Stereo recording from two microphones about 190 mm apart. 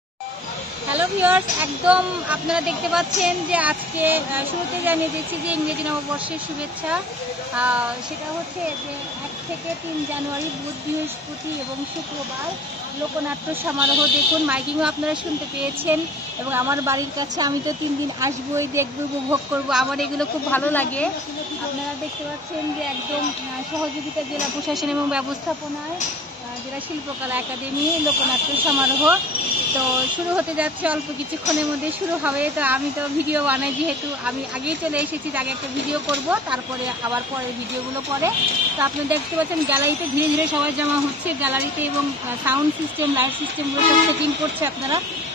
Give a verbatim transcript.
Hello viewers, একদম আপনারা দেখতে পাচ্ছেন যে আজকে শুরুতে জানিয়ে দিচ্ছি যে ইংরেজি নববর্ষের শুভেচ্ছা। সেটা হচ্ছে যে এক থেকে তিন জানুয়ারি বুধ, বৃহস্পতি এবং শুক্রবার লোকনাট্য সমারোহ। দেখুন, মাইকিংও আপনারা শুনতে পেয়েছেন এবং আমার বাড়ির কাছে আমি তো তিন দিন আসবোই, দেখবো, উপভোগ করবো। আমার এগুলো খুব ভালো লাগে। আপনারা দেখতে পাচ্ছেন যে একদম সহযোগিতা জেলা প্রশাসন এবং ব্যবস্থাপনায় জেলা শিল্পকলা একাডেমি লোকনাট্য সমারোহ তো শুরু হতে যাচ্ছে, অল্প কিছুক্ষণের মধ্যে শুরু হবে। তো আমি তো ভিডিও বানাই, যেহেতু আমি আগেই চলে এসেছি, আগে একটা ভিডিও করব, তারপরে আবার পরের ভিডিওগুলো পরে। তো আপনি দেখতে পাচ্ছেন গ্যালারিতে ধীরে ধীরে সবাই জমা হচ্ছে গ্যালারিতে, এবং সাউন্ড সিস্টেম, লাইট সিস্টেমগুলো সেটিং করছে আপনারা।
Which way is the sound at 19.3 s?
5° right (ahead or behind).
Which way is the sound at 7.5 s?
5° right (ahead or behind).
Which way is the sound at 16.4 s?
15° right (ahead or behind).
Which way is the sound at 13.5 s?
10° right (ahead or behind).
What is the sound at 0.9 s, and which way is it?
Speech, 10° right (ahead or behind).